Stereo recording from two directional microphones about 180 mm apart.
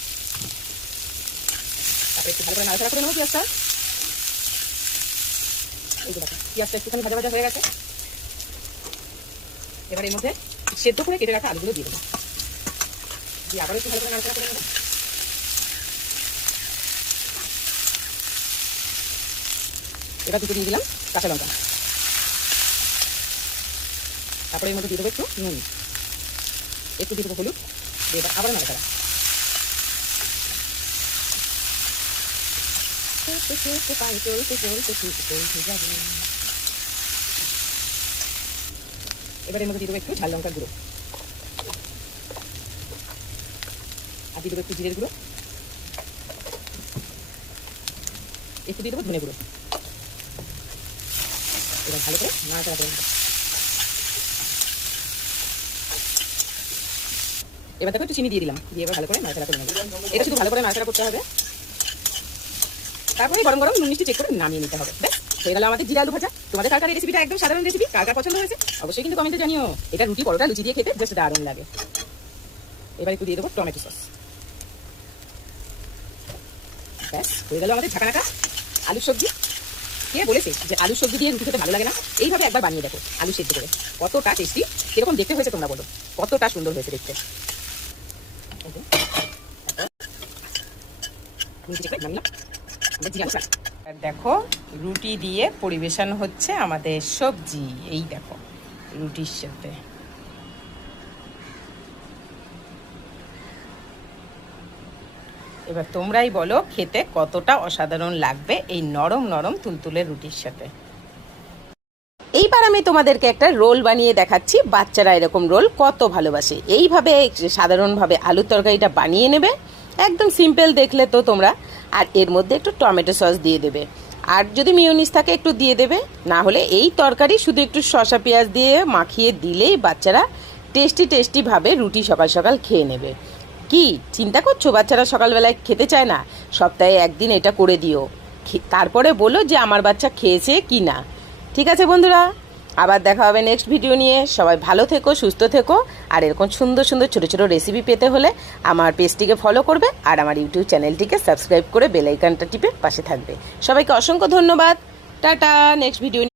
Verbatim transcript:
তারপরে একটু ভালো করে নাড়াচাড়া করে নেবো পেঁয়াজটা। এই যে দেখো পেঁয়াজটা একটুখানি ভাজা ভাজা হয়ে গেছে। এবার এর মধ্যে সেদ্ধ করে কেটে রাখা আলুগুলো দিয়ে দেবো, দিয়ে আবার একটু ভালো করে নাড়াচাড়া করে নেবো। এবার দুটো দিয়ে দিলাম কাঁচা লঙ্কা, তারপরে এর মধ্যে দিয়ে দেবো একটু নুন, একটু দিয়ে দেবো হলুদ, দিয়ে আবার নাড়াচাড়া। এবার এর মধ্যে দিয়ে দেবো একটু ঝাল লঙ্কার গুঁড়ো, আর দিয়ে দেবো একটু জিরের গুঁড়ো, একটু দিয়ে দেবো ধনে গুঁড়ো। এবার ভালো করে নাড়াচাড়া করে নেবো। এবার দেখো একটু চিনি দিয়ে দিলাম, দিয়ে এবার ভালো করে নাড়াচাড়া করে নেবো। এটা শুধু ভালো করে নাড়াচাড়া করতে হবে, তারপরে গরম গরম নুন মিষ্টি চেক করে নামিয়ে নিতে হবে। ব্যাস হয়ে গেল আমাদের জিরা আলু ভাজা। তোমাদের কার কার এই রেসিপিটা একদম সাধারণ রেসিপি, কার কার পছন্দ হয়েছে অবশ্যই কিন্তু কমেন্টে জানিও। এটা রুটি পরোটা লুচি দিয়ে খেতে জাস্ট দারুণ লাগে। এবার একটু দিয়ে দেবো টমেটো সস। ব্যাস হয়ে গেল আমাদের ঝাঁকানাকা আলুর সবজি। কে বলেছে যে আলুর সবজি দিয়ে রুটি খেতে ভালো লাগে না? এইভাবে একবার বানিয়ে দেখো আলু সেদ্ধ করে, কতটা টেস্টি, কিরকম দেখতে হয়েছে তোমরা বলো, কতটা সুন্দর হয়েছে দেখতে। দেখো রুটি দিয়ে পরিবেশন হচ্ছে আমাদের সবজি। এই দেখো রুটির সাথে এবার তোমরাই বলো খেতে কতটা অসাধারণ লাগবে এই নরম নরম তুলতুলে রুটির সাথে। এইবার আমি তোমাদেরকে একটা রোল বানিয়ে দেখাচ্ছি। বাচ্চারা এরকম রোল কত ভালোবাসে। এইভাবে সাধারণভাবে আলুর তরকারিটা বানিয়ে নেবে, একদম সিম্পল দেখলে তো তোমরা। আর এর মধ্যে একটু টমেটো সস দিয়ে দেবে, আর যদি মিয়োনিজ থাকে একটু দিয়ে দেবে, না হলে এই তরকারি শুধু একটু শসা পেঁয়াজ দিয়ে মাখিয়ে দিলেই বাচ্চারা টেস্টি টেস্টিভাবে রুটি সকাল সকাল খেয়ে নেবে। কি চিন্তা করছো বাচ্চারা সকালবেলায় খেতে চায় না? সপ্তাহে একদিন এটা করে দিও, তারপরে বলো যে আমার বাচ্চা খেয়েছে কি না। ঠিক আছে বন্ধুরা, আবার দেখা হবে নেক্সট ভিডিও নিয়ে। সবাই ভালো থেকো, সুস্থ থেকো, আর এরকম সুন্দর সুন্দর ছোটো ছোটো রেসিপি পেতে হলে আমার পেজটিকে ফলো করবে, আর আমার ইউটিউব চ্যানেলটিকে সাবস্ক্রাইব করে বেল আইকনটা টিপে পাশে থাকবে। সবাইকে অসংখ্য ধন্যবাদ। Tata, next video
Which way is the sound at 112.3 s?
15° right (ahead or behind).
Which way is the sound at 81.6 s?
45° left (ahead or behind).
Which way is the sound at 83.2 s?
45° left (ahead or behind).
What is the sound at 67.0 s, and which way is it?
Speech, 45° left (ahead or behind).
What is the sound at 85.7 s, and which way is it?
Speech, centre (ahead or behind).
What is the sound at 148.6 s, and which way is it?
A woman's voice, 5° right (ahead or behind).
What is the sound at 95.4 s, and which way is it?
Speech, centre (ahead or behind).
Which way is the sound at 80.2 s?
55° left (ahead or behind).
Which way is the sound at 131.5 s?
15° right (ahead or behind).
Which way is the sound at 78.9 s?
30° left (ahead or behind).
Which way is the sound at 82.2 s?
35° left (ahead or behind).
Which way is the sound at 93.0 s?
35° left (ahead or behind).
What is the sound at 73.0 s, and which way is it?
Speech, 35° left (ahead or behind).